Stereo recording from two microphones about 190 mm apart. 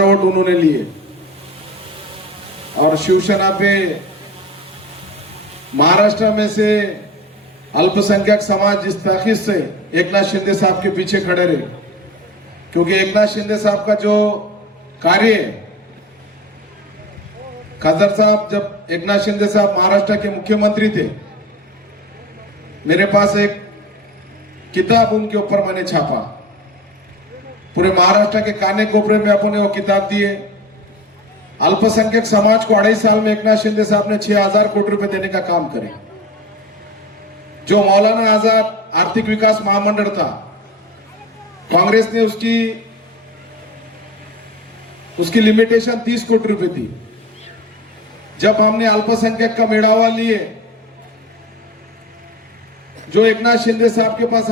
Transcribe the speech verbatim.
Vote उन्होंने लिए और शिवसेना पे महाराष्ट्र में से अल्पसंख्यक समाज जिस ताकीद से एकनाथ शिंदे साहब के पीछे खड़े रहे, क्योंकि एकनाथ शिंदे साहब का जो कार्य है, खासदार साहब जब एकनाथ शिंदे साहब महाराष्ट्र के मुख्यमंत्री थे, मेरे पास एक किताब उनके ऊपर मैंने छापा, पूरे महाराष्ट्र के काने कोपरे में अपने वो किताब दिए। अल्पसंख्यक समाज को अढ़ाई साल में एकनाथ शिंदे साहब ने छह हजार कोटी रुपए देने का काम करे। जो मौलाना आजाद आर्थिक विकास महामंडल था, कांग्रेस ने उसकी उसकी लिमिटेशन तीस कोटी रुपए थी। जब हमने अल्पसंख्यक का मेड़ावा लिए, जो एकनाथ शिंदे साहब के पास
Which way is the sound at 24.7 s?
55° right (ahead or behind).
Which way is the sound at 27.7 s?
60° right (ahead or behind).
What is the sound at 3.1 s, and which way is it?
A man's voice, 60° right (ahead or behind).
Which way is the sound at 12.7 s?
60° right (ahead or behind).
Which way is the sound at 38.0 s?
55° right (ahead or behind).